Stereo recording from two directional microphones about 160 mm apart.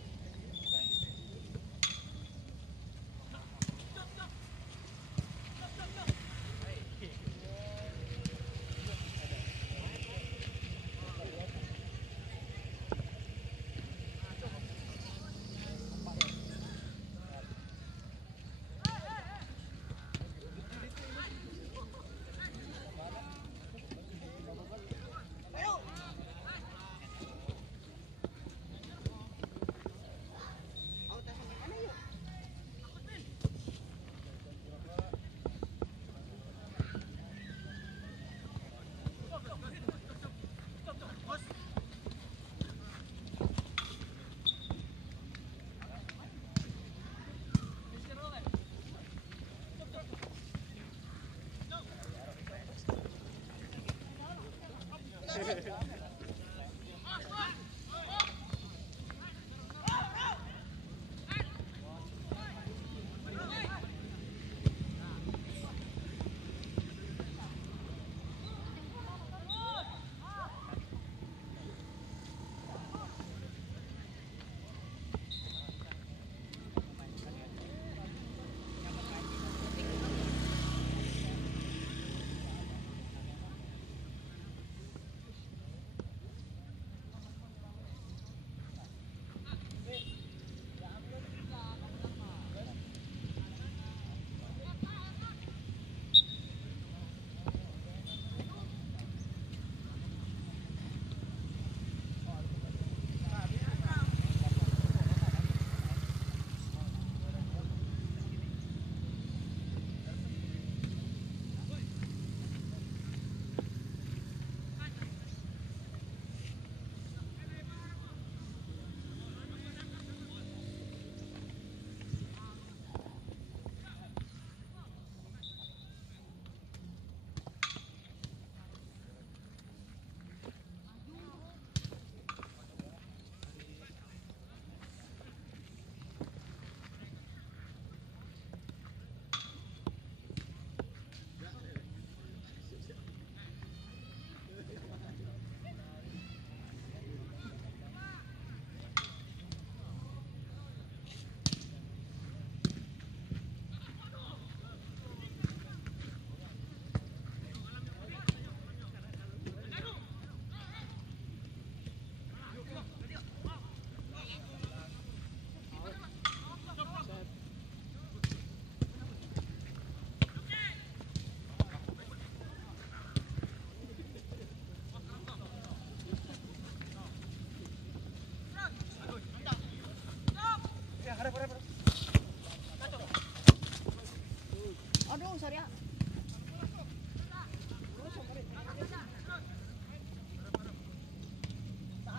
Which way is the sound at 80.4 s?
25° left (ahead or behind).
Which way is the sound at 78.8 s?
35° right (ahead or behind).